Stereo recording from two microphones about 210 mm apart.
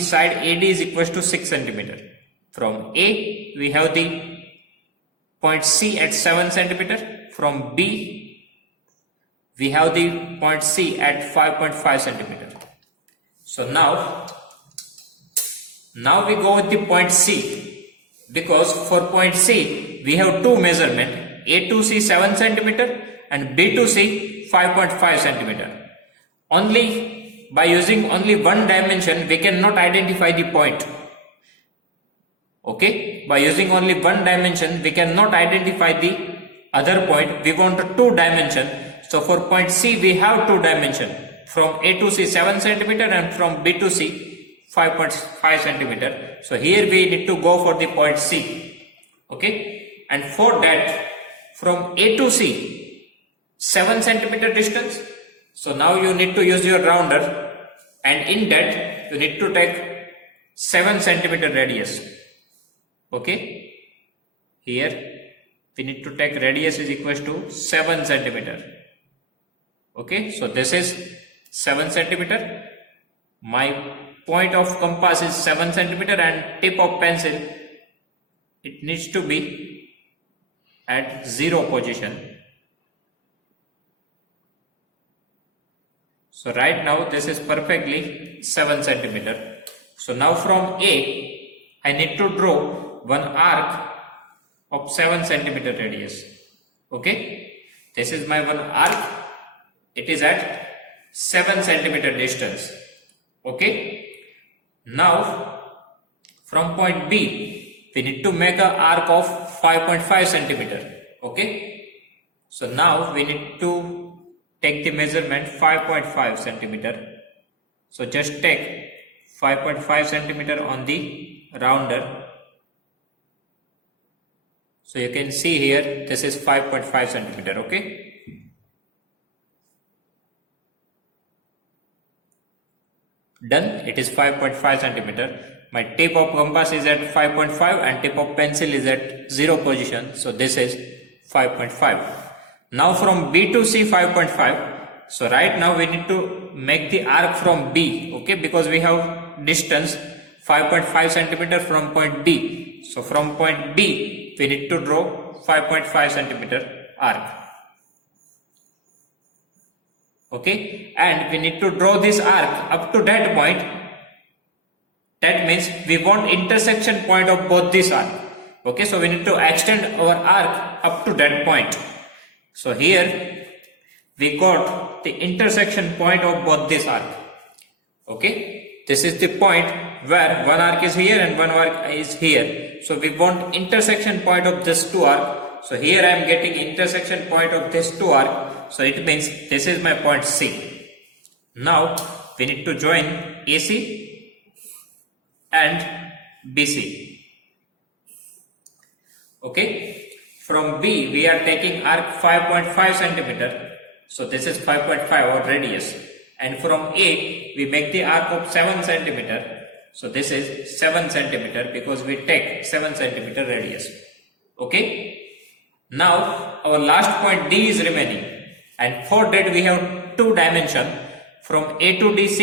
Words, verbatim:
side A D is equals to six centimeter. From A, we have the point C at seven centimeter. From B, we have the point C at five point five centimeter. So now, now we go with the point C, because for point C, we have two measurements, A to C seven centimeter and B to C five point five centimeter. Only by using only one dimension, we cannot identify the point. Okay, by using only one dimension, we cannot identify the other point. We want a two dimension. So for point C, we have two dimension. From A to C seven centimeter and from B to C five point five centimeter. So here we need to go for the point C. Okay, and for that, from A to C seven centimeter distance. So now you need to use your rounder, and in that you need to take seven centimeter radius. Okay, here we need to take radius is equals to seven centimeter. Okay, so this is seven centimeter. My point of compass is seven centimeter and tip of pencil, it needs to be at zero position. So right now this is perfectly seven centimeter. So now from A, I need to draw one arc of seven centimeter radius. Okay, this is my one arc. It is at seven centimeter distance. Okay, now from point B, we need to make an arc of five point five centimeter. Okay, so now we need to take the measurement five point five centimeter. So just take five point five centimeter on the rounder. So you can see here, this is five point five centimeter. Okay, done. It is five point five centimeter. My tip of compass is at five point five and tip of pencil is at zero position. So this is five point five. Now from B to C five point five. So right now we need to make the arc from B. Okay, because we have distance five point five centimeter from point B. So from point B we need to draw five point five centimeter arc. Okay, and we need to draw this arc up to that point. That means we want intersection point of both this arc. Okay, so we need to extend our arc up to that point. So here we got the intersection point of both this arc. Okay, this is the point where one arc is here and one arc is here. So we want intersection point of this two arc. So here I am getting intersection point of this two arc. So it means this is my point C. Now we need to join A C and B C. Okay, from B we are taking arc five point five centimeter. So this is five point five or radius. And from A we make the arc of seven centimeter. So this is seven centimeter because we take seven centimeter radius. Okay, now our last point D is remaining. And for that we have two dimension. From A to D,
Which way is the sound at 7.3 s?
55° right (ahead or behind).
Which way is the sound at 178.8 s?
50° right (ahead or behind).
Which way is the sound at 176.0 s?
50° right (ahead or behind).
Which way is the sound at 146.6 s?
55° right (ahead or behind).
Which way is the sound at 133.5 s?
55° right (ahead or behind).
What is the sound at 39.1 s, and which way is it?
A man's voice, 55° right (ahead or behind).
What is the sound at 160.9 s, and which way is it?
A man's voice, 55° right (ahead or behind).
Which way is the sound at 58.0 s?
50° right (ahead or behind).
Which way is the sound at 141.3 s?
55° right (ahead or behind).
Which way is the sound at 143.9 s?
55° right (ahead or behind).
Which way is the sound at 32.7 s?
55° right (ahead or behind).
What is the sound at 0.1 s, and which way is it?
A man's voice, 55° right (ahead or behind).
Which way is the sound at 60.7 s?
60° right (ahead or behind).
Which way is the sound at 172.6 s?
55° right (ahead or behind).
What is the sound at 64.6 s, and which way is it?
A man's voice, 55° right (ahead or behind).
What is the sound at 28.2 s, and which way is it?
A man's voice, 55° right (ahead or behind).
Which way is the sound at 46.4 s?
55° right (ahead or behind).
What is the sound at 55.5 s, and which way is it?
A man's voice, 50° right (ahead or behind).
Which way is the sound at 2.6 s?
55° right (ahead or behind).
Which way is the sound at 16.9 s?
55° right (ahead or behind).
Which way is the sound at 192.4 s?
55° right (ahead or behind).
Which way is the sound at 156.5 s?
55° right (ahead or behind).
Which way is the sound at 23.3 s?
55° right (ahead or behind).